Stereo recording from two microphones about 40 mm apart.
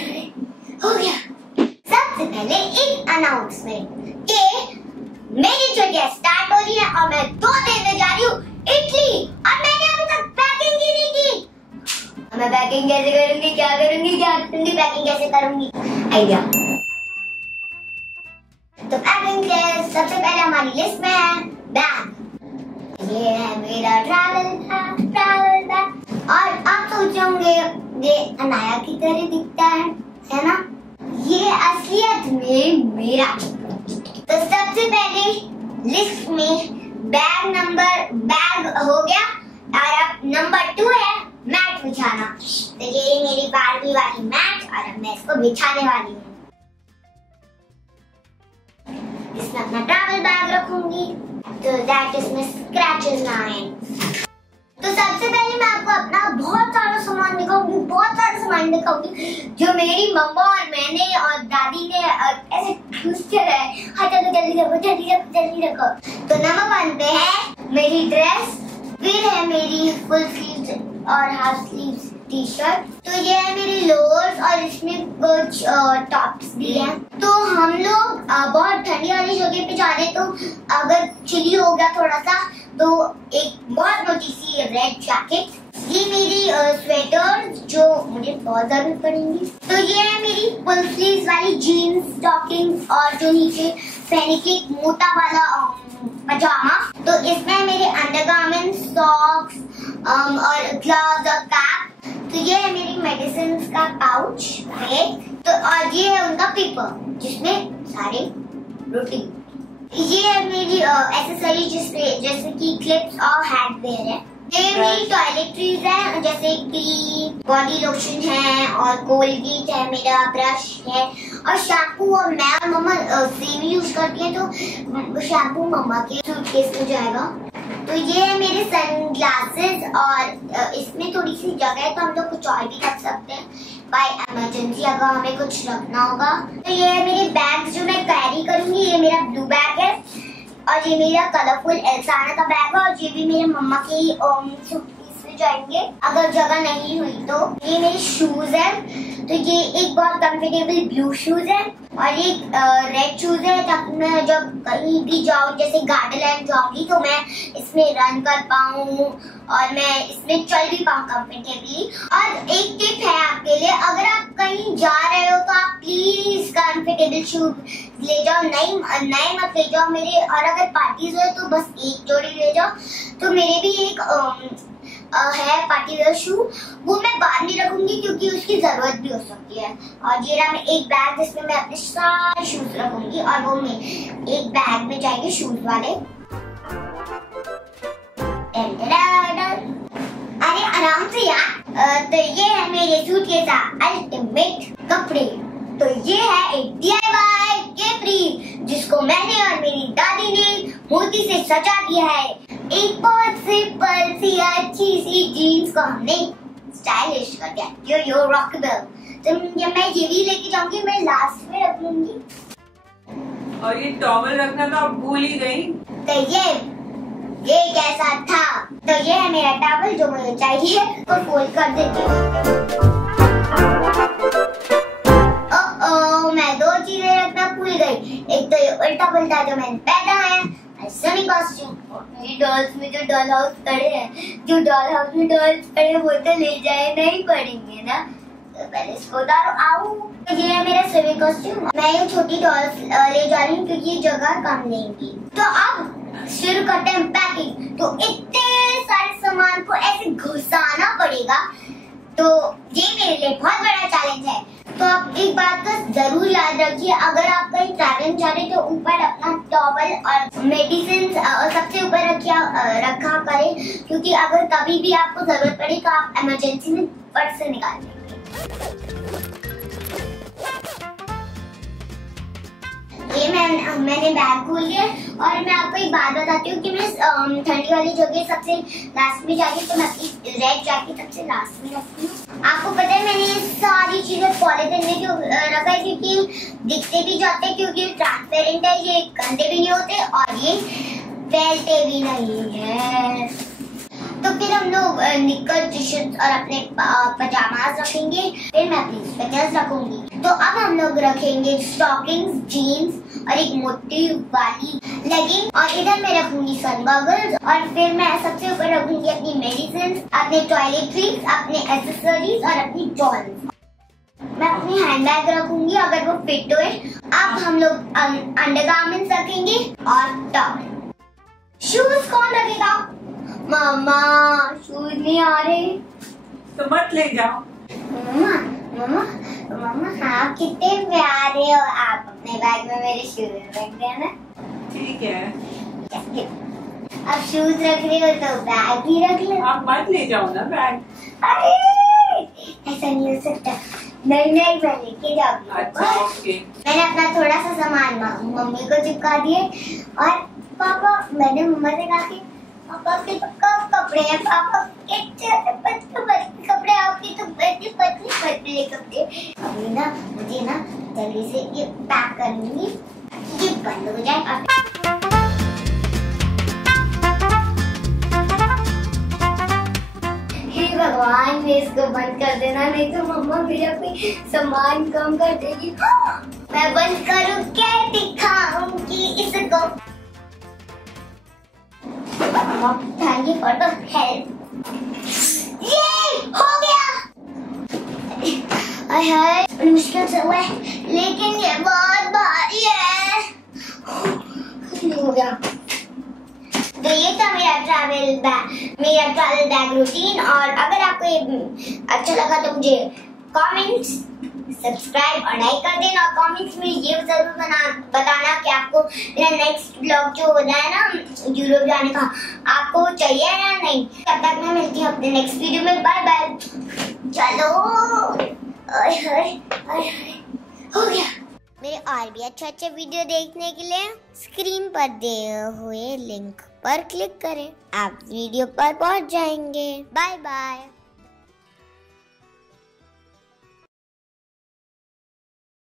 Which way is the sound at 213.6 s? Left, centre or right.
Centre.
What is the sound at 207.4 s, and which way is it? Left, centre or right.
A child's voice, centre.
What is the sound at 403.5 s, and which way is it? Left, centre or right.
A woman's voice, centre.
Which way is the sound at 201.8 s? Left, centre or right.
Centre.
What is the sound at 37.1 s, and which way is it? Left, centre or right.
Child singing, centre.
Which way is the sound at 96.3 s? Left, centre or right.
Centre.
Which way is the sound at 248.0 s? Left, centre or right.
Centre.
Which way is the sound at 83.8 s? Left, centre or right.
Centre.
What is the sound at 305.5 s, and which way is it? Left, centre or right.
A woman's voice, centre.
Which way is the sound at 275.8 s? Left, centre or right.
Left.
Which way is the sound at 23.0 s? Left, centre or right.
Centre.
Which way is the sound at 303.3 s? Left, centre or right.
Centre.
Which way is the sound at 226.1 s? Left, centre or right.
Centre.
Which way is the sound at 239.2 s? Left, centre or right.
Centre.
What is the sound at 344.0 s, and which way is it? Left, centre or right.
A child's voice, centre.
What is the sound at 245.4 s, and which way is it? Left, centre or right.
A child's voice, centre.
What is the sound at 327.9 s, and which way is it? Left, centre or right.
Children playing, centre.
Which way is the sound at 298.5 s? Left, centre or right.
Centre.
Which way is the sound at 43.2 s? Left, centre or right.
Centre.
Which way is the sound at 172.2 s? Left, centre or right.
Centre.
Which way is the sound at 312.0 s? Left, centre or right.
Left.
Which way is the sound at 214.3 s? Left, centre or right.
Right.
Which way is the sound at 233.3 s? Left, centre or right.
Centre.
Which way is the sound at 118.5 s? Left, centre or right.
Centre.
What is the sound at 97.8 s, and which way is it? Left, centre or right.
Child singing, centre.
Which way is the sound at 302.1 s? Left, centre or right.
Left.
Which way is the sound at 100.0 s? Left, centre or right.
Centre.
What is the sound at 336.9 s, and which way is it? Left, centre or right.
A child's voice, centre.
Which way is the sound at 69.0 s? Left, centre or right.
Centre.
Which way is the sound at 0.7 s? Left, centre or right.
Right.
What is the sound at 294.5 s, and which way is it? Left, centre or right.
A child's voice, centre.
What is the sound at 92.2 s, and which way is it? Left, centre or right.
Child singing, centre.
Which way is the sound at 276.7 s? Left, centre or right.
Centre.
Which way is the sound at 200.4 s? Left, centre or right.
Centre.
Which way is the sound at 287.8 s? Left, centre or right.
Centre.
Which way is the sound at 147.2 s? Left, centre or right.
Left.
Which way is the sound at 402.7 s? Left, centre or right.
Centre.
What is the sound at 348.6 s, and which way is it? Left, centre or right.
A child's voice, centre.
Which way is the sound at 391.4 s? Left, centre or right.
Centre.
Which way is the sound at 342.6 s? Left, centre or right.
Centre.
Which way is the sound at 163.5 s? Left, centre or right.
Centre.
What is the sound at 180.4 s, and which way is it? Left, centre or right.
Child singing, centre.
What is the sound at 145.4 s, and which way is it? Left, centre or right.
Child singing, centre.